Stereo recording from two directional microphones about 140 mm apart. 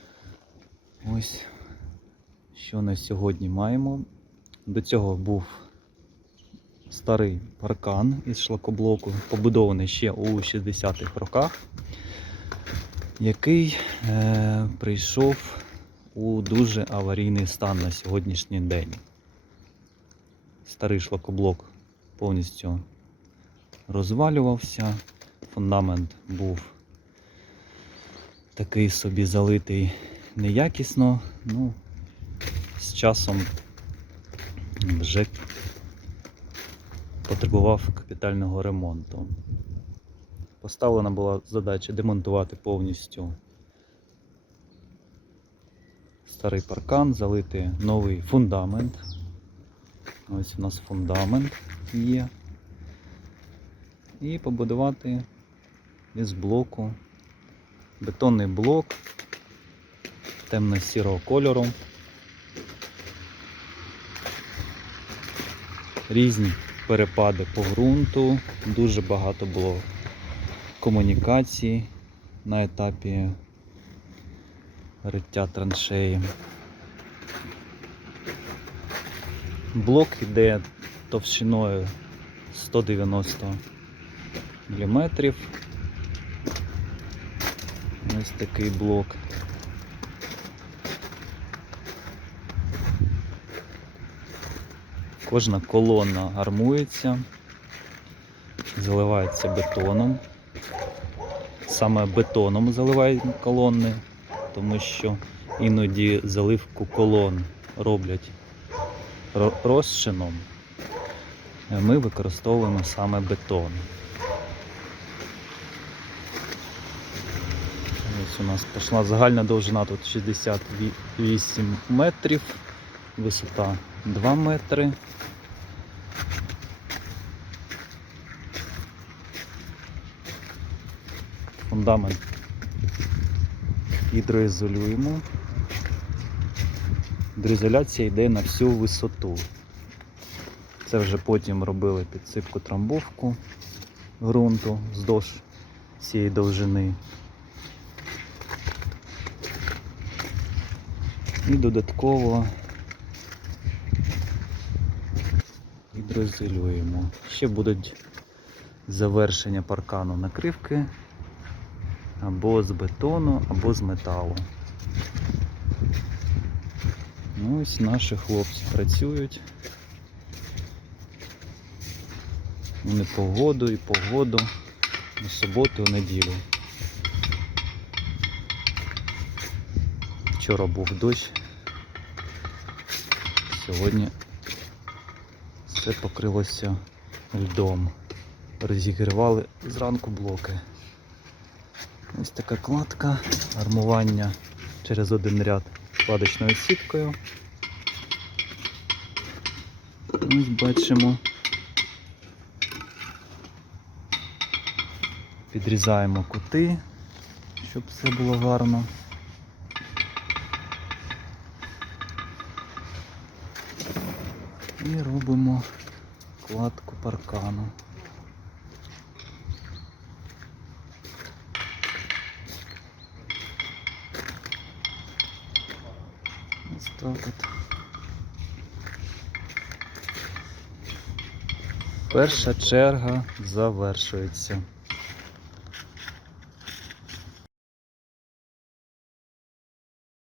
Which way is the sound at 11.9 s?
35° right (ahead or behind).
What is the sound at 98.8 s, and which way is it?
Speech, 45° right (ahead or behind).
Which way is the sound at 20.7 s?
45° right (ahead or behind).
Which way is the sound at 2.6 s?
40° right (ahead or behind).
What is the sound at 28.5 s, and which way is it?
Speech, 45° right (ahead or behind).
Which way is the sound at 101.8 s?
40° right (ahead or behind).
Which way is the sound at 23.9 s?
45° right (ahead or behind).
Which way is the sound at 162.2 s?
5° right (ahead or behind).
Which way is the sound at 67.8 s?
60° right (ahead or behind).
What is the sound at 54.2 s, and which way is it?
Speech, 40° right (ahead or behind).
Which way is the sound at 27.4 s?
45° right (ahead or behind).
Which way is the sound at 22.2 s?
45° right (ahead or behind).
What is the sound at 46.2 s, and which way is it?
Speech, 35° right (ahead or behind).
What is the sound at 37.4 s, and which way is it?
Speech, 50° right (ahead or behind).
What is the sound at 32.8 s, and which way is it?
Speech, 45° right (ahead or behind).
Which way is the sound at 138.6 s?
30° right (ahead or behind).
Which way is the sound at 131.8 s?
40° right (ahead or behind).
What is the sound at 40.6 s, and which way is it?
Speech, 35° right (ahead or behind).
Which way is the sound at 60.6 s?
40° right (ahead or behind).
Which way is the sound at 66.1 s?
40° right (ahead or behind).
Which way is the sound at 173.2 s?
25° right (ahead or behind).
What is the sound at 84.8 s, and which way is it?
Speech, 40° right (ahead or behind).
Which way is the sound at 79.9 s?
35° right (ahead or behind).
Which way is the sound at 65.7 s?
25° right (ahead or behind).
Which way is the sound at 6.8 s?
35° right (ahead or behind).